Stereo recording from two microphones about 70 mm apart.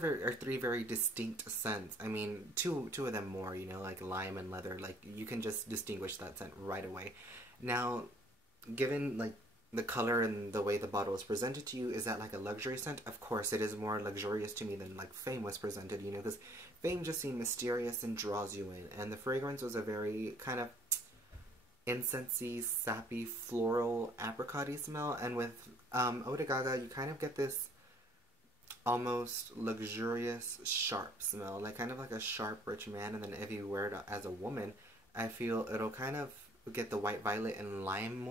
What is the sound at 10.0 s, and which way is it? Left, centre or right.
Speech, right.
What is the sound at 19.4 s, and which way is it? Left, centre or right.
Speech, right.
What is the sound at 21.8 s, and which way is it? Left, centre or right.
Speech, right.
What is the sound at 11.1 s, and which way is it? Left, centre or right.
Speech, right.